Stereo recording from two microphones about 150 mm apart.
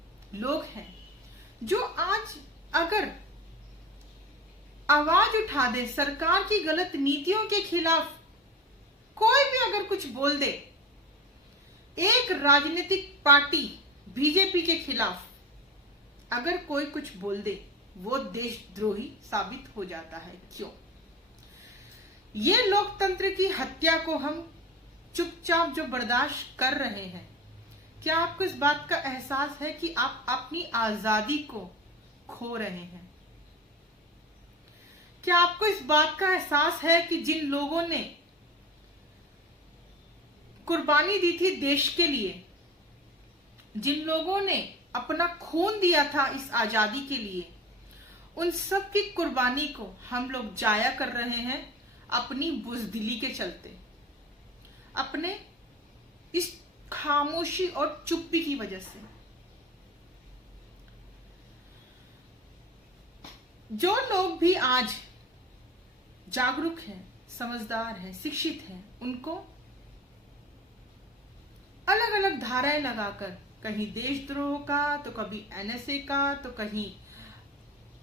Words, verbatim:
लोग हैं जो आज अगर आवाज उठा दे, सरकार की गलत नीतियों के खिलाफ कोई भी अगर कुछ बोल दे, एक राजनीतिक पार्टी बीजेपी के खिलाफ अगर कोई कुछ बोल दे, वो देशद्रोही साबित हो जाता है। क्यों? ये लोकतंत्र की हत्या को हम चुपचाप जो बर्दाश्त कर रहे हैं, क्या आपको इस बात का एहसास है कि आप अपनी आजादी को खो रहे हैं? क्या आपको इस बात का एहसास है कि जिन लोगों ने कुर्बानी दी थी देश के लिए, जिन लोगों ने अपना खून दिया था इस आजादी के लिए, उन सब की कुर्बानी को हम लोग जाया कर रहे हैं अपनी बुज़दिली के चलते, अपने इस खामोशी और चुप्पी की वजह से। जो लोग भी आज जागरूक हैं, समझदार हैं, शिक्षित हैं, उनको अलग अलग धाराएं लगाकर, कहीं देशद्रोह का, तो कभी एन एस ए का, तो कहीं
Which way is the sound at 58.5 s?
15° right (ahead or behind).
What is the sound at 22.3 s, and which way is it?
A woman's voice, 20° right (ahead or behind).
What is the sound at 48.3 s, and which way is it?
A woman's voice, 20° right (ahead or behind).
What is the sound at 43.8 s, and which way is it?
A woman's voice, 20° right (ahead or behind).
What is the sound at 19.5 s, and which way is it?
Speech, 20° right (ahead or behind).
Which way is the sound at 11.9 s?
20° right (ahead or behind).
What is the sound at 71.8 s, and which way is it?
A woman's voice, 20° right (ahead or behind).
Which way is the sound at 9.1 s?
20° right (ahead or behind).